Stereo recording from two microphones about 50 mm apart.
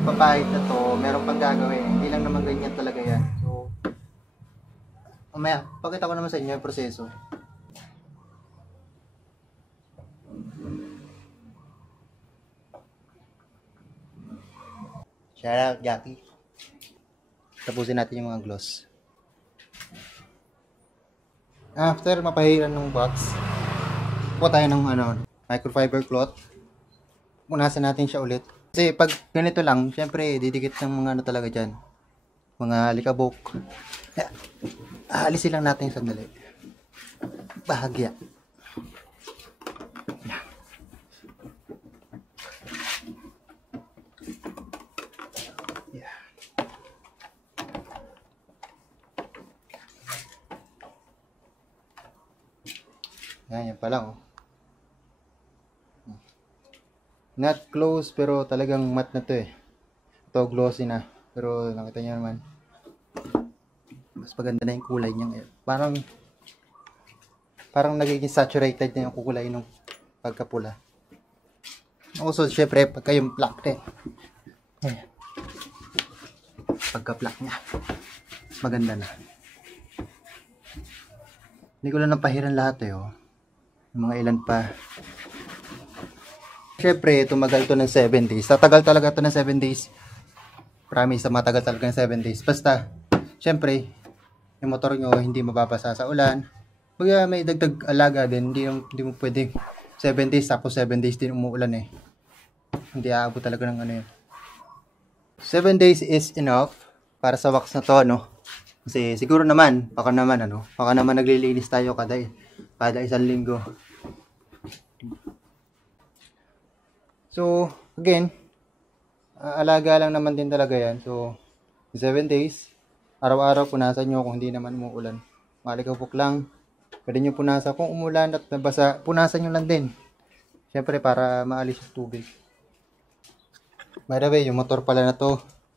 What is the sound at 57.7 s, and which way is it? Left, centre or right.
Speech, right.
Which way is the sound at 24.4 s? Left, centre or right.
Left.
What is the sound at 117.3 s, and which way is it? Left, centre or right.
Speech, right.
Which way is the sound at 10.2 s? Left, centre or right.
Centre.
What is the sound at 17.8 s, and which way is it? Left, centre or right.
Speech, centre.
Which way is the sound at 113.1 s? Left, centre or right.
Centre.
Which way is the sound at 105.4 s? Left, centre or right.
Left.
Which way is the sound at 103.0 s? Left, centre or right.
Left.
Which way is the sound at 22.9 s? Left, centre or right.
Left.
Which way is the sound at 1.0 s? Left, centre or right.
Left.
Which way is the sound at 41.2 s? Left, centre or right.
Left.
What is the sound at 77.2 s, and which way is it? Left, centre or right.
A man's voice, centre.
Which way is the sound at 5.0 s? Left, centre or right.
Left.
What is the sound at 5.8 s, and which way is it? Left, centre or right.
Speech, left.